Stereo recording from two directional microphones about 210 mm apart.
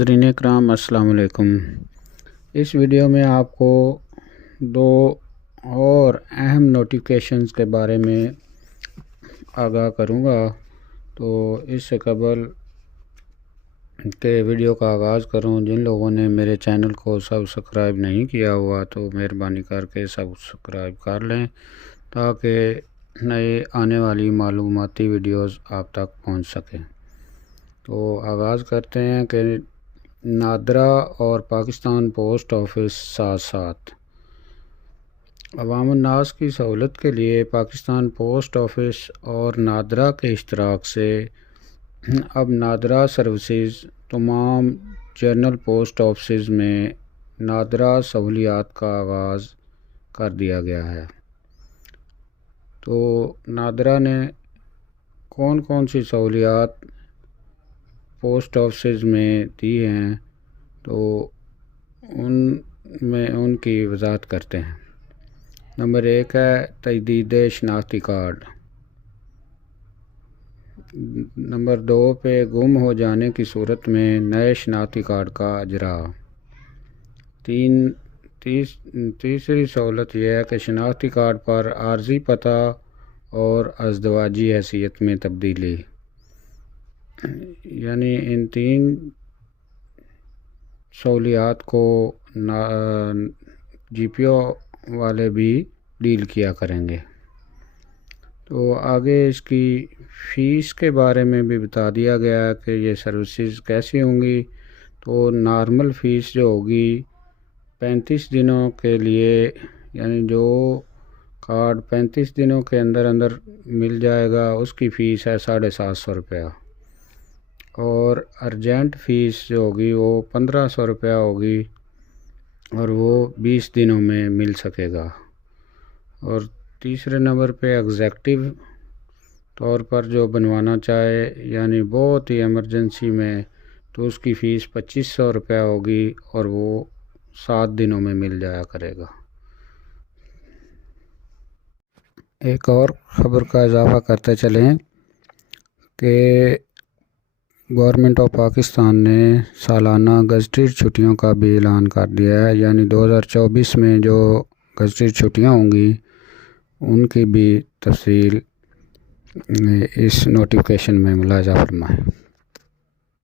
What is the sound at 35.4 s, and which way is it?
Speech, 40° left (ahead or behind).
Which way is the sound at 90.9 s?
40° left (ahead or behind).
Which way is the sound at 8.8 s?
40° left (ahead or behind).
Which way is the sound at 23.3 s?
40° left (ahead or behind).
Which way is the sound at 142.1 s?
45° left (ahead or behind).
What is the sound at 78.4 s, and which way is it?
Speech, 40° left (ahead or behind).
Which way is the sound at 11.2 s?
40° left (ahead or behind).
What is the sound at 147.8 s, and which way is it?
Speech, 50° left (ahead or behind).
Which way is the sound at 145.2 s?
50° left (ahead or behind).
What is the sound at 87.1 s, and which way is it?
Speech, 35° left (ahead or behind).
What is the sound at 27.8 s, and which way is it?
Speech, 35° left (ahead or behind).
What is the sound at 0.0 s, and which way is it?
Speech, 40° left (ahead or behind).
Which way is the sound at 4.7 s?
50° left (ahead or behind).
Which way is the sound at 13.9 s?
35° left (ahead or behind).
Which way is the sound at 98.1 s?
40° left (ahead or behind).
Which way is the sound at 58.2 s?
40° left (ahead or behind).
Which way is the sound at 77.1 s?
40° left (ahead or behind).